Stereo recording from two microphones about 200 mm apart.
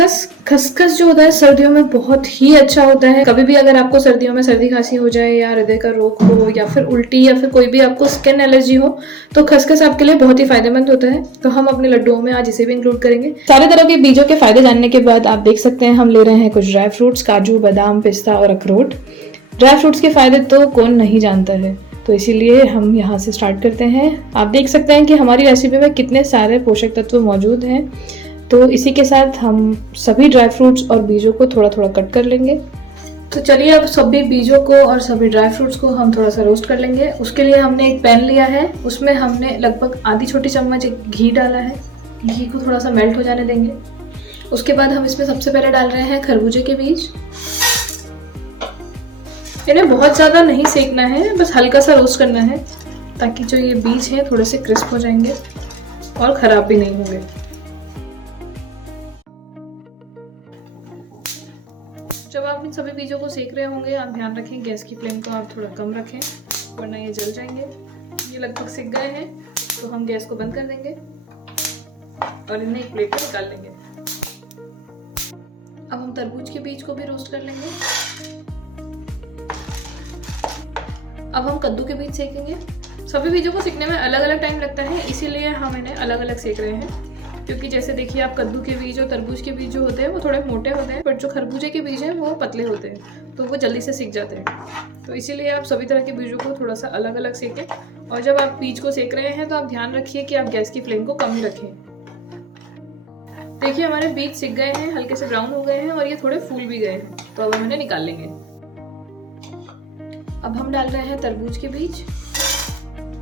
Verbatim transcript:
खसखस जो होता है सर्दियों में बहुत ही अच्छा होता है। कभी भी अगर आपको सर्दियों में सर्दी खांसी हो जाए या हृदय का रोग हो या फिर उल्टी या फिर कोई भी आपको स्किन एलर्जी हो तो खसखस आपके लिए बहुत ही फायदेमंद होता है। तो हम अपने लड्डुओं में आज इसे भी इंक्लूड करेंगे। सारे तरह के बीजों के फायदे जानने के बाद आप देख सकते हैं हम ले रहे हैं कुछ ड्राई फ्रूट्स, काजू, बादाम, पिस्ता और अखरोट। ड्राई फ्रूट्स के फायदे तो कौन नहीं जानता है, तो इसीलिए हम यहाँ से स्टार्ट करते हैं। आप देख सकते हैं कि हमारी रेसिपी में कितने सारे पोषक तत्व मौजूद हैं। तो इसी के साथ हम सभी ड्राई फ्रूट्स और बीजों को थोड़ा थोड़ा कट कर लेंगे। तो चलिए अब सभी बीजों को और सभी ड्राई फ्रूट्स को हम थोड़ा सा रोस्ट कर लेंगे। उसके लिए हमने एक पैन लिया है, उसमें हमने लगभग आधी छोटी चम्मच घी डाला है। घी को थोड़ा सा मेल्ट हो जाने देंगे। उसके बाद हम इसमें सबसे पहले डाल रहे हैं खरबूजे के बीज। इन्हें बहुत ज़्यादा नहीं सेकना है, बस हल्का सा रोस्ट करना है ताकि जो ये बीज हैं थोड़े से क्रिस्प हो जाएंगे और ख़राब भी नहीं होंगे। जब आप इन सभी बीजों को सेक रहे होंगे आप ध्यान रखें गैस की फ्लेम को आप थोड़ा कम रखें वरना ये जल जाएंगे। ये लगभग सिक गए हैं तो हम गैस को बंद कर देंगे और इन्हें एक प्लेट में निकाल लेंगे। अब हम तरबूज के बीज को भी रोस्ट कर लेंगे। अब हम कद्दू के बीज सेकेंगे। सभी बीजों को सेकने में अलग अलग टाइम लगता है, इसीलिए हम इन्हें अलग अलग सेक रहे हैं। क्योंकि जैसे देखिए आप कद्दू के बीज और तरबूज के बीज जो होते हैं वो थोड़े मोटे होते हैं, बट जो खरबूजे के बीज हैं वो पतले होते हैं तो वो जल्दी से सिक जाते हैं। तो इसीलिए आप सभी तरह के बीजों को थोड़ा सा अलग अलग सेकें। और जब आप बीज को सेक रहे हैं तो आप ध्यान रखिए कि आप गैस की फ्लेम को कम ही रखें। देखिए हमारे बीज सिक गए हैं, हल्के से ब्राउन हो गए हैं और ये थोड़े फूल भी गए हैं। तो अब हम इन्हें निकाल लेंगे। अब हम डाल रहे हैं तरबूज के बीज।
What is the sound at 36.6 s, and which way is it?
A woman's voice, 60° right (ahead or behind).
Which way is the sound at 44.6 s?
55° right (ahead or behind).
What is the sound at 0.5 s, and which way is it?
Speech, 55° right (ahead or behind).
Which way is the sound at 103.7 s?
60° right (ahead or behind).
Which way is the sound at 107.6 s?
60° right (ahead or behind).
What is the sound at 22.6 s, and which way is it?
A woman's voice, 30° right (ahead or behind).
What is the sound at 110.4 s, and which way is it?
A woman's voice, 60° right (ahead or behind).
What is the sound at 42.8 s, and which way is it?
A woman's voice, 55° right (ahead or behind).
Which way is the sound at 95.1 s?
55° right (ahead or behind).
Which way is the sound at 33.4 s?
60° right (ahead or behind).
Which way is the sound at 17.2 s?
45° right (ahead or behind).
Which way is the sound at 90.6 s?
55° right (ahead or behind).